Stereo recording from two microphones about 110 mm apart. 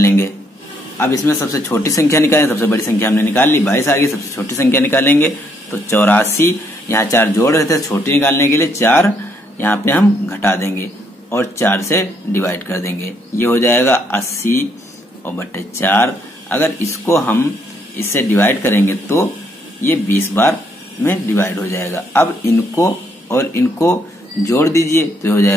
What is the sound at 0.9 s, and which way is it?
Speech, 25° left (ahead or behind).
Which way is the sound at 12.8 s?
25° left (ahead or behind).